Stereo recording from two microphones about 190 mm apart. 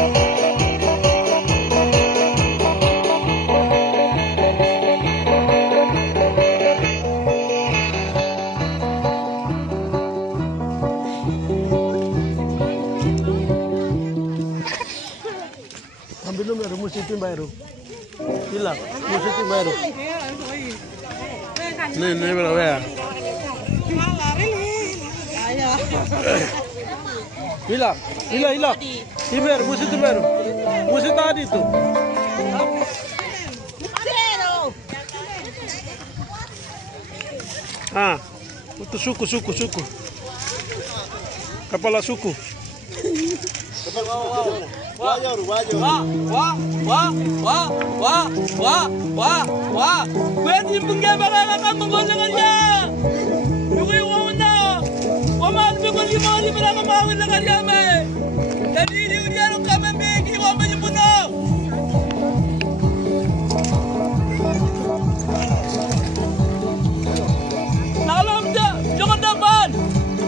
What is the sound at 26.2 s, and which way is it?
Speech, 10° left (ahead or behind).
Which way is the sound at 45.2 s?
35° left (ahead or behind).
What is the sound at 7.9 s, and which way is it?
Music, 30° left (ahead or behind).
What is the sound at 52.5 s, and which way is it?
Music, 40° left (ahead or behind).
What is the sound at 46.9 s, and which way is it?
Speech, 10° left (ahead or behind).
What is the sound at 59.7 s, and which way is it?
Music, 65° left (ahead or behind).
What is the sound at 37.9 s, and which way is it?
Speech, 5° left (ahead or behind).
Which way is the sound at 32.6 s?
55° left (ahead or behind).